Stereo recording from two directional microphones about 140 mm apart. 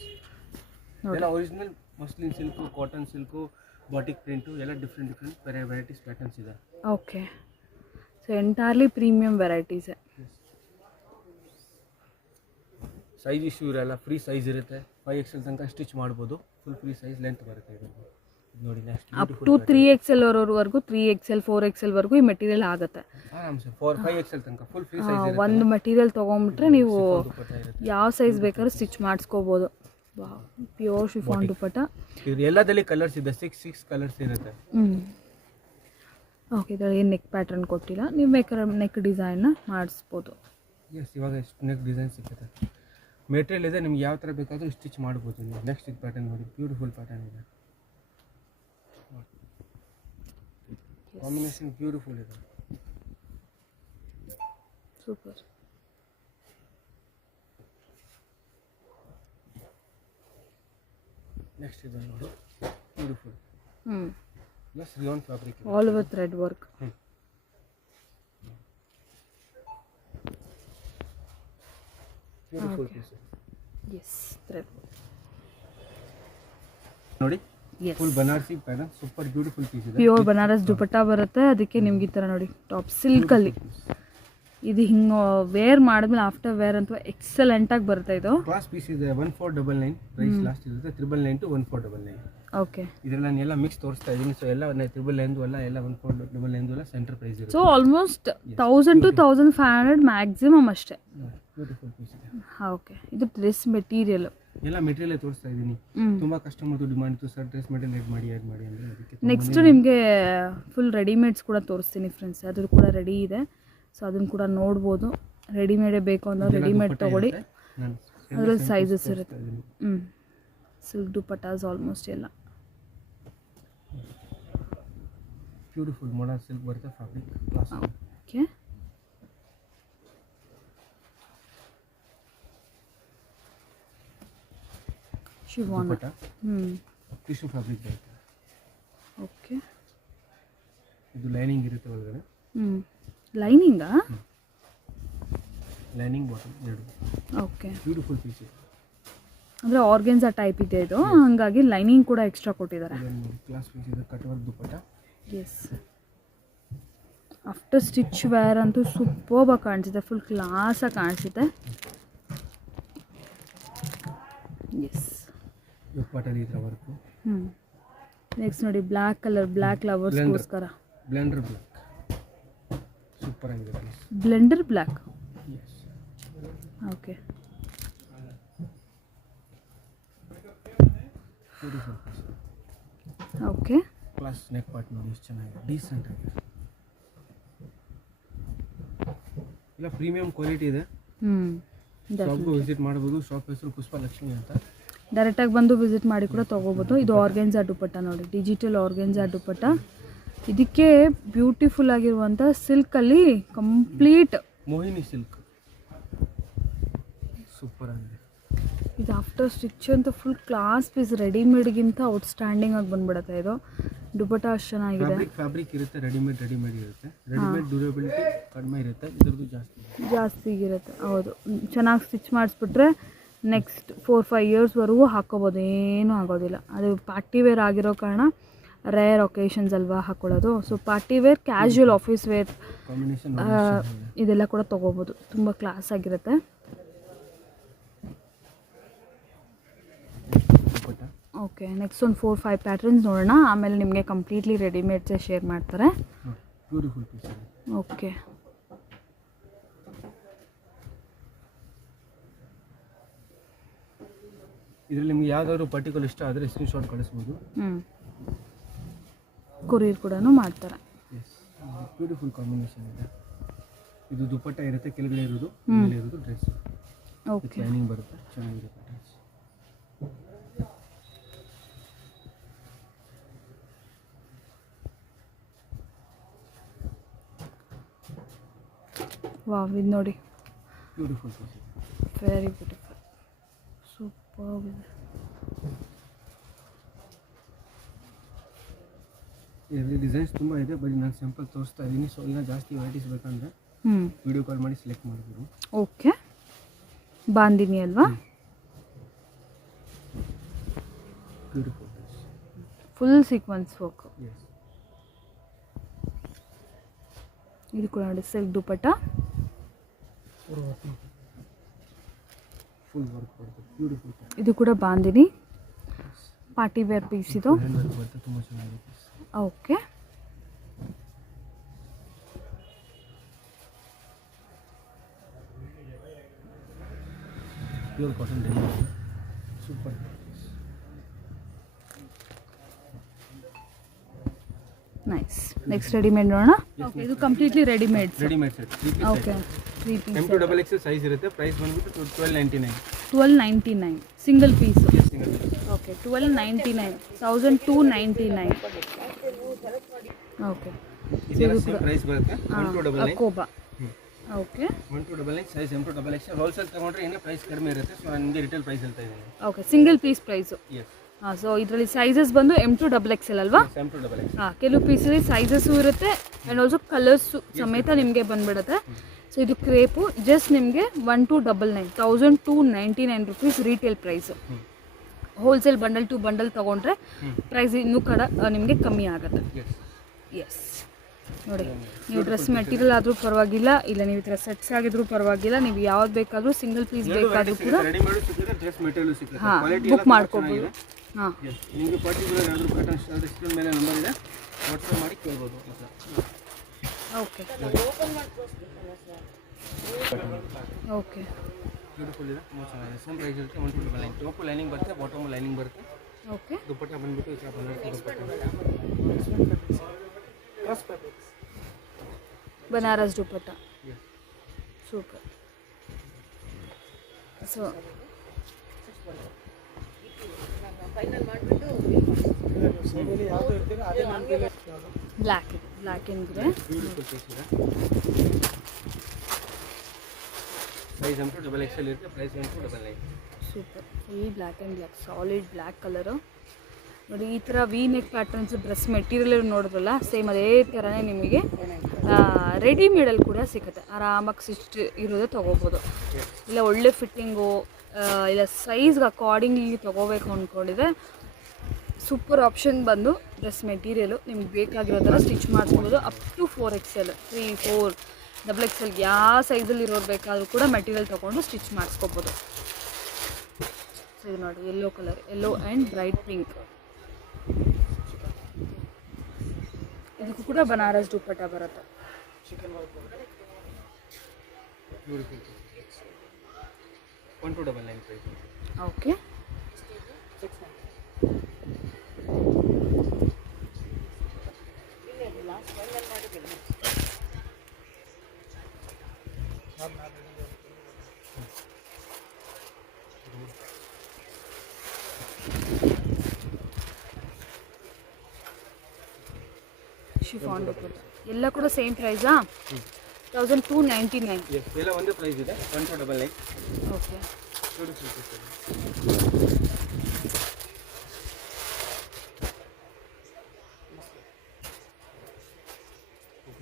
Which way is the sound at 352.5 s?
15° right (ahead or behind).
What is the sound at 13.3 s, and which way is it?
Speech, 30° right (ahead or behind).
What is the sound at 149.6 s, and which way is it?
Speech, 15° right (ahead or behind).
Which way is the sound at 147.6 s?
15° right (ahead or behind).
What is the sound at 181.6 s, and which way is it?
Speech, 10° right (ahead or behind).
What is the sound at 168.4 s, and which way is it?
Speech, 20° right (ahead or behind).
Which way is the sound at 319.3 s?
15° right (ahead or behind).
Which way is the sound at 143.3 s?
15° right (ahead or behind).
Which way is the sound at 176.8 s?
10° right (ahead or behind).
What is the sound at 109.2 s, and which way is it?
A woman's voice, 10° right (ahead or behind).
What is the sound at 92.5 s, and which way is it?
Speech, 20° right (ahead or behind).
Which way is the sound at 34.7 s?
10° right (ahead or behind).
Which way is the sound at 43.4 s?
40° right (ahead or behind).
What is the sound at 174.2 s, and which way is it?
Speech, 10° right (ahead or behind).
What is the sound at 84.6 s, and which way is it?
Speech, 10° right (ahead or behind).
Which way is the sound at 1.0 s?
10° right (ahead or behind).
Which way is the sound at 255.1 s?
30° right (ahead or behind).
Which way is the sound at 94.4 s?
60° right (ahead or behind).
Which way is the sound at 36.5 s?
5° right (ahead or behind).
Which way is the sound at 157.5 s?
10° right (ahead or behind).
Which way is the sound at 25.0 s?
10° right (ahead or behind).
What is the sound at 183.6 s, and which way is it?
Speech, 10° right (ahead or behind).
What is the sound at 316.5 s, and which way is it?
Speech, 15° right (ahead or behind).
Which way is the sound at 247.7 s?
15° right (ahead or behind).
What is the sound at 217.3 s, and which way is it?
Speech, 10° right (ahead or behind).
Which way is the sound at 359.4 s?
10° right (ahead or behind).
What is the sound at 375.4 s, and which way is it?
Speech, 15° right (ahead or behind).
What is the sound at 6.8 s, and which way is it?
Speech, 15° right (ahead or behind).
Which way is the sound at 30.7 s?
10° right (ahead or behind).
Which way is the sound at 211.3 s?
20° right (ahead or behind).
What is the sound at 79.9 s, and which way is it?
Speech, 5° right (ahead or behind).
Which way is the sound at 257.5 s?
15° right (ahead or behind).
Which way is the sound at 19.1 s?
15° right (ahead or behind).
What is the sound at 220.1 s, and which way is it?
Speech, 15° right (ahead or behind).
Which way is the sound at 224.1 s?
10° right (ahead or behind).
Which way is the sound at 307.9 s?
10° right (ahead or behind).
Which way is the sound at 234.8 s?
10° right (ahead or behind).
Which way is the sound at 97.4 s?
10° right (ahead or behind).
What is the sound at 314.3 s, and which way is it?
Speech, 20° right (ahead or behind).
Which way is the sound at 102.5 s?
10° right (ahead or behind).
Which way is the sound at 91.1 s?
40° right (ahead or behind).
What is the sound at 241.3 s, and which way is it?
Speech, 10° right (ahead or behind).